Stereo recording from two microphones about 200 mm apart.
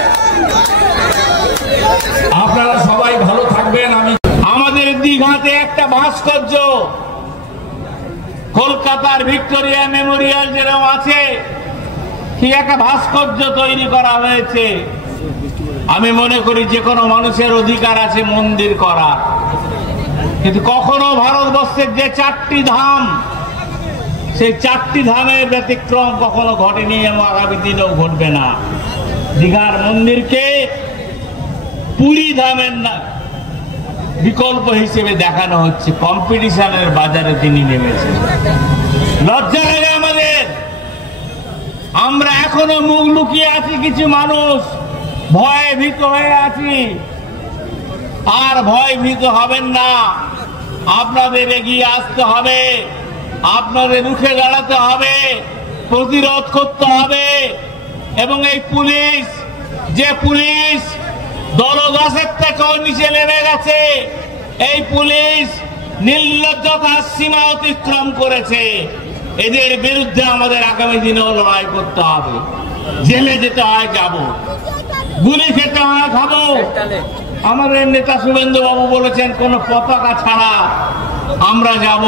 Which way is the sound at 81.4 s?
40° left (ahead or behind).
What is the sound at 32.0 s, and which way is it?
A man's voice, 35° left (ahead or behind).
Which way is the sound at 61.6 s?
35° left (ahead or behind).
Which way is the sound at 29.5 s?
40° left (ahead or behind).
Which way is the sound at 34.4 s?
35° left (ahead or behind).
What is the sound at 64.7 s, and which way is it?
A man's voice, 35° left (ahead or behind).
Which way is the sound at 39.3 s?
60° left (ahead or behind).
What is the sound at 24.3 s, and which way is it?
A man's voice, 35° left (ahead or behind).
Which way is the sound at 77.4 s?
50° left (ahead or behind).